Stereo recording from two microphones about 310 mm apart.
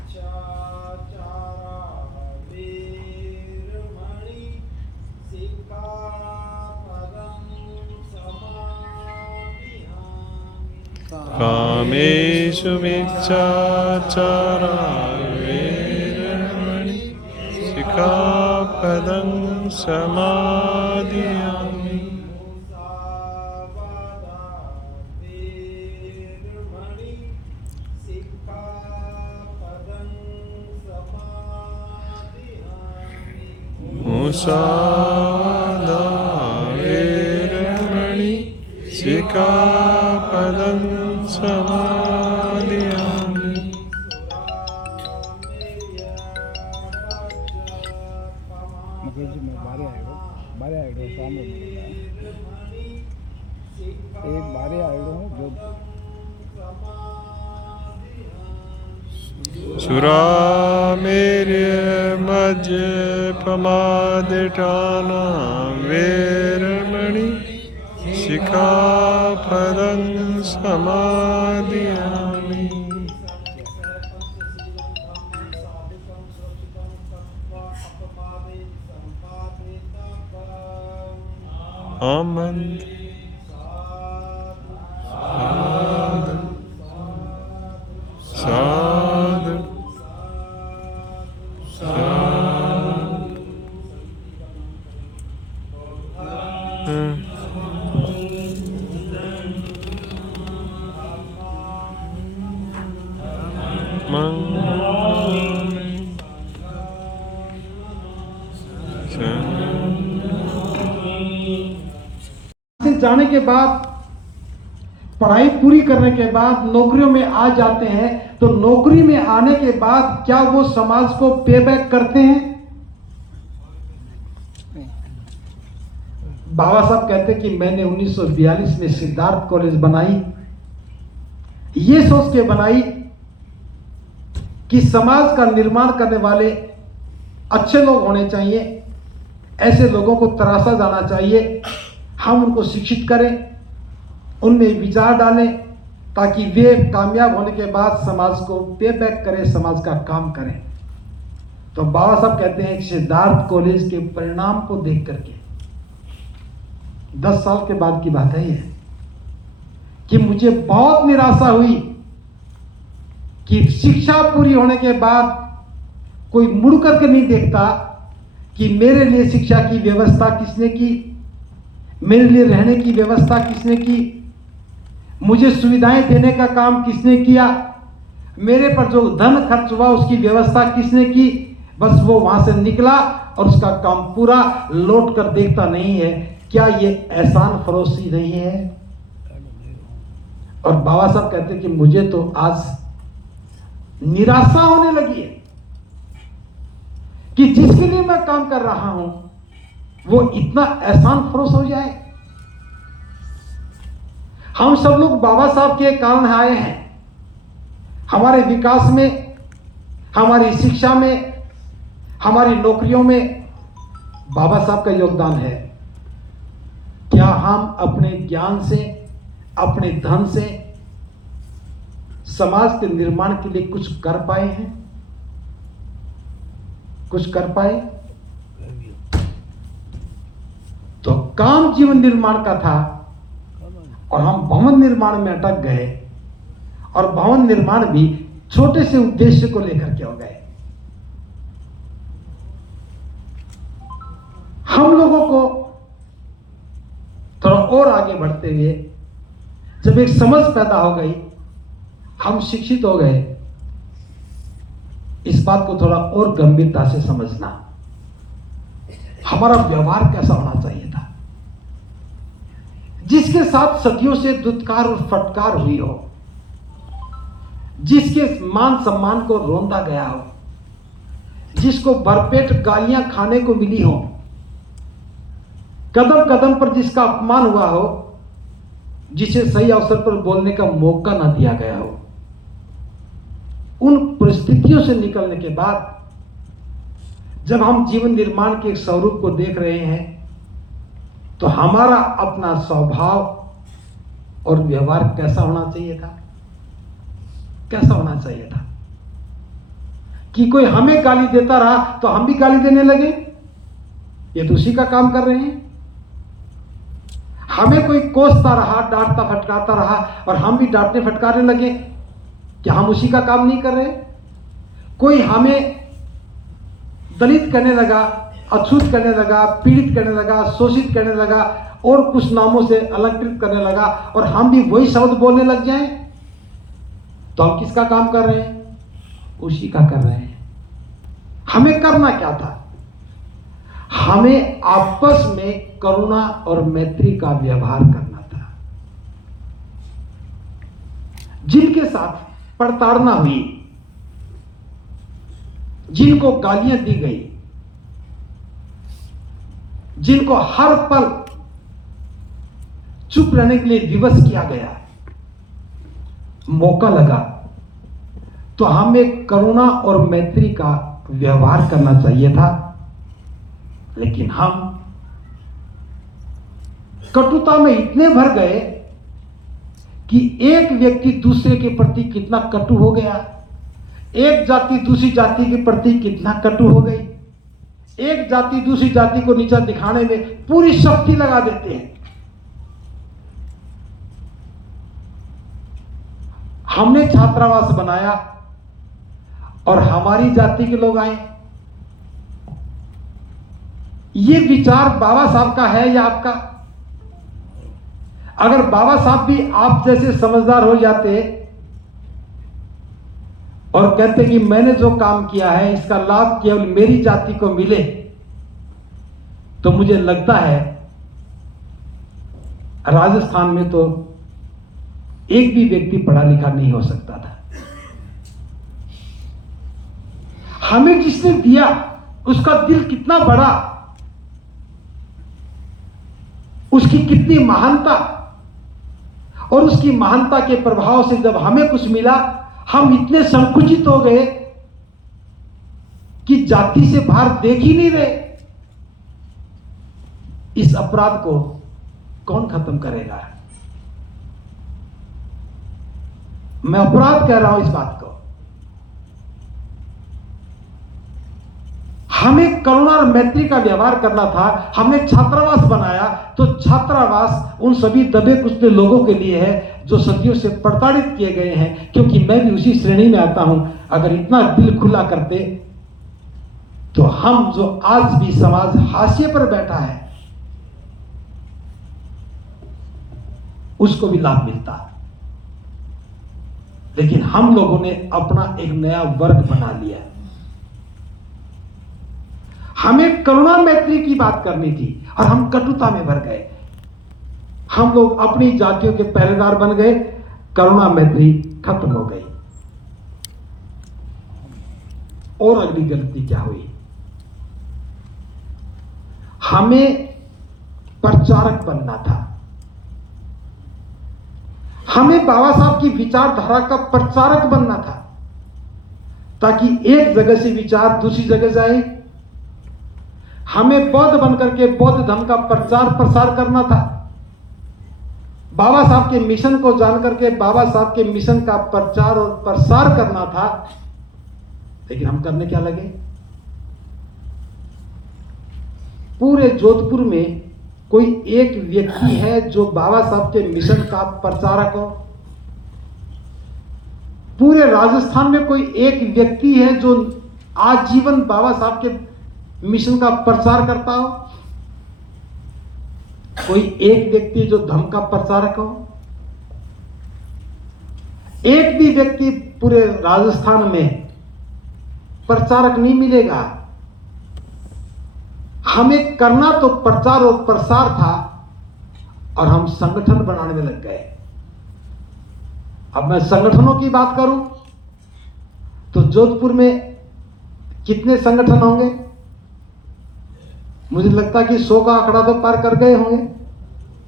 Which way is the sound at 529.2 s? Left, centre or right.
Centre.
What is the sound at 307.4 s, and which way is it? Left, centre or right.
Speech, centre.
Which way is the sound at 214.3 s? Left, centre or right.
Centre.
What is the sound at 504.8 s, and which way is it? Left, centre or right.
Speech, centre.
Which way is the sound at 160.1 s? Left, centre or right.
Centre.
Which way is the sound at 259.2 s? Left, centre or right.
Centre.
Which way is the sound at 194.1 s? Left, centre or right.
Centre.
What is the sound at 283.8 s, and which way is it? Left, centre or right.
A man's voice, centre.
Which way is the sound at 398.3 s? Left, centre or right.
Centre.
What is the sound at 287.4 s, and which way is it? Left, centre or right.
A man's voice, centre.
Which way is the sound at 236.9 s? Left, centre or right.
Centre.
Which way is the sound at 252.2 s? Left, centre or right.
Centre.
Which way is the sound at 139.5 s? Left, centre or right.
Centre.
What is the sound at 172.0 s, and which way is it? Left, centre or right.
A man's voice, centre.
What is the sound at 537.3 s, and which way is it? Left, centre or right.
A man's voice, centre.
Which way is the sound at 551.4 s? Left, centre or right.
Centre.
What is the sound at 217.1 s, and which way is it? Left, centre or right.
A man's voice, centre.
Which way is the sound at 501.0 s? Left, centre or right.
Centre.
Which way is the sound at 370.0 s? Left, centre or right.
Centre.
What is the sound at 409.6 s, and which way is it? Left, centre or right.
A man's voice, centre.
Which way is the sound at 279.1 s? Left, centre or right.
Centre.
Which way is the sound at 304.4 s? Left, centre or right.
Centre.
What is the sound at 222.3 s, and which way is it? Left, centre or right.
A man's voice, centre.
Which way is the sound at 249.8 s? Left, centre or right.
Centre.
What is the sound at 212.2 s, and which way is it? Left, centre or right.
A man's voice, centre.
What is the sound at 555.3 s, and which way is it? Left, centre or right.
Speech, centre.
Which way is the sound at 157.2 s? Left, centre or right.
Centre.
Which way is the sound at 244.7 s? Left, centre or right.
Centre.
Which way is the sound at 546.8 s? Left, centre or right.
Centre.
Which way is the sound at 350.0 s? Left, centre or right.
Centre.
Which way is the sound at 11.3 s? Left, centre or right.
Centre.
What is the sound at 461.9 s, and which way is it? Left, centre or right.
A man's voice, centre.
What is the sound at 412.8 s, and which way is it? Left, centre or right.
A man's voice, centre.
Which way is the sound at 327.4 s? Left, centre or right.
Centre.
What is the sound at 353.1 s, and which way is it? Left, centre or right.
Speech, centre.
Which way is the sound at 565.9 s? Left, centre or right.
Centre.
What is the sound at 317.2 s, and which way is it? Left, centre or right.
Speech, centre.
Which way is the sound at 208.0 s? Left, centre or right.
Centre.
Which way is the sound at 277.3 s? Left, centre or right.
Centre.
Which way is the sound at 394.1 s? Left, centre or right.
Centre.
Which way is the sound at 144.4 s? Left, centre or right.
Centre.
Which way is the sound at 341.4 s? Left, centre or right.
Centre.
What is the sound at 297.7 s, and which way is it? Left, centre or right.
A man's voice, centre.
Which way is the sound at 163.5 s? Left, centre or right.
Centre.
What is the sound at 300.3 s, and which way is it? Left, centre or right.
Speech, centre.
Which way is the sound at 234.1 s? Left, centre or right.
Centre.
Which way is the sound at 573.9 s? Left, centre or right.
Centre.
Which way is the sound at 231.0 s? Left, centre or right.
Centre.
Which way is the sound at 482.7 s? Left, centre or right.
Centre.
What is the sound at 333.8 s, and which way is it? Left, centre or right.
Speech, centre.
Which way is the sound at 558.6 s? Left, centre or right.
Centre.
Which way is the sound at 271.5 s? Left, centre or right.
Centre.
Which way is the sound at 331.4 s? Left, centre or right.
Centre.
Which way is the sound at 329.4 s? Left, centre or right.
Centre.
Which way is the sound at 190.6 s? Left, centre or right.
Centre.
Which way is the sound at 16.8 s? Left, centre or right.
Centre.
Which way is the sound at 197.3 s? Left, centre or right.
Centre.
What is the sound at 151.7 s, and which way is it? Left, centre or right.
A man's voice, centre.